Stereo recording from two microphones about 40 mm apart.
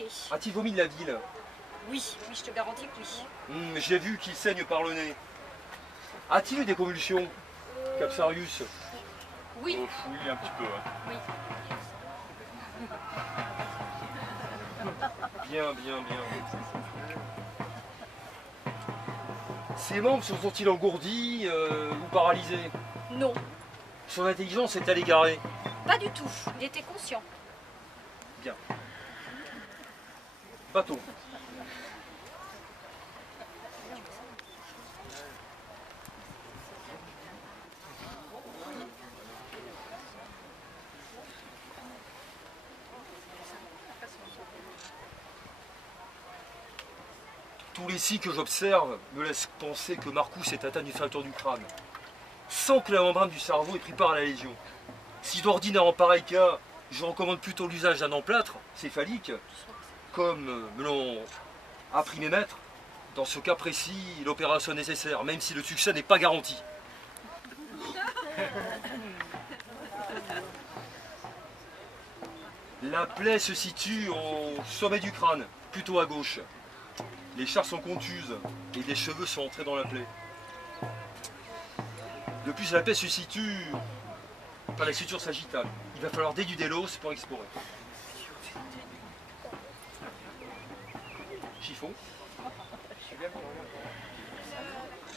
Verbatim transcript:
A-t-il vomi de la ville? Oui, oui, je te garantis que oui. Mmh, j'ai vu qu'il saigne par le nez. A-t-il eu des convulsions? euh... Capsarius? Oui. Oh, oui, un petit peu. Ouais. Oui. Bien, bien, bien. Ses membres se sont-ils engourdis euh, ou paralysés? Non. Son intelligence est-elle égarée? Pas du tout, il était conscient. Bien. Bateau. Tous les signes que j'observe me laissent penser que Marcus est atteint d'une fracture du crâne, sans que la membrane du cerveau ait pris part à la lésion. Si d'ordinaire en pareil cas, je recommande plutôt l'usage d'un emplâtre céphalique, comme me l'ont appris mes maîtres, dans ce cas précis, l'opération est nécessaire, même si le succès n'est pas garanti. La plaie se situe au sommet du crâne, plutôt à gauche. Les charres sont contuses et des cheveux sont entrés dans la plaie. De plus, la plaie se situe par la suture sagittale. Il va falloir dénuder l'os pour explorer. Chiffon.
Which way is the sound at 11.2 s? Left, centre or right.
Right.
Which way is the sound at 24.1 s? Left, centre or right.
Centre.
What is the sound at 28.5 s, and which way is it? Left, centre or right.
Speech, centre.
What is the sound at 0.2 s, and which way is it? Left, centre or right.
Speech, centre.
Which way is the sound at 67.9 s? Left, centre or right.
Centre.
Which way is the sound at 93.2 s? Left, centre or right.
Centre.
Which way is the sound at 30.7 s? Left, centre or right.
Centre.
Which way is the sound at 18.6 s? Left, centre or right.
Right.